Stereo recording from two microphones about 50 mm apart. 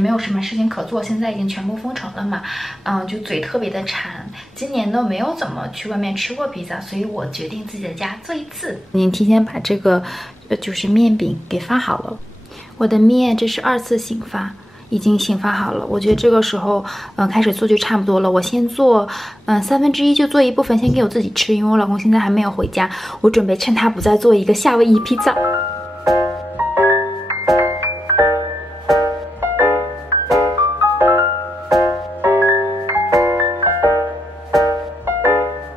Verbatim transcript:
没有什么事情可做，现在已经全部封城了嘛，嗯，就嘴特别的馋，今年都没有怎么去外面吃过披萨，所以我决定自己在家做一次。已经提前把这个就是面饼给发好了，我的面这是二次醒发，已经醒发好了。我觉得这个时候，嗯、呃，开始做就差不多了。我先做，嗯、呃，三分之一就做一部分，先给我自己吃，因为我老公现在还没有回家，我准备趁他不在做一个夏威夷披萨。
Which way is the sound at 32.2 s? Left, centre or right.
Right.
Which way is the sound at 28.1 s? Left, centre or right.
Right.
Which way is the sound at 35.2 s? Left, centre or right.
Right.